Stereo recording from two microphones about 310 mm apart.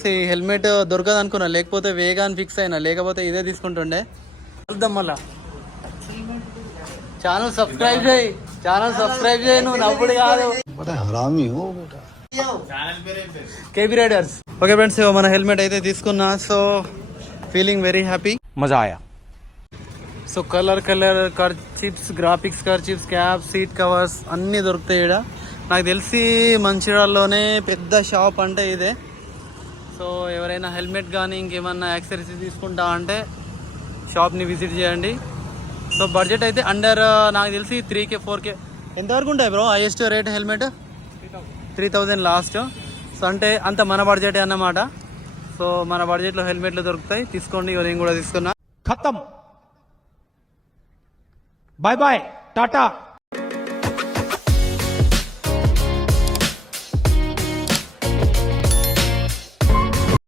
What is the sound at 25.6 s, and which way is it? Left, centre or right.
Speech, centre.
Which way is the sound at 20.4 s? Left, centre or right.
Centre.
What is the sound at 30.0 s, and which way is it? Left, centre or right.
Speech, centre.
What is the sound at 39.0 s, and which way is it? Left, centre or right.
Speech, right.